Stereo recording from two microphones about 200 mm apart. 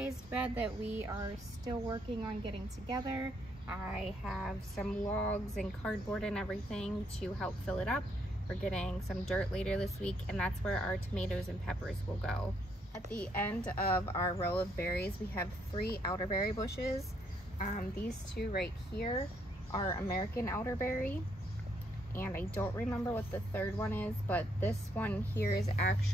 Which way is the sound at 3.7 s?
5° right (ahead or behind).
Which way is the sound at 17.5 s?
35° left (ahead or behind).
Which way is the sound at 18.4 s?
50° left (ahead or behind).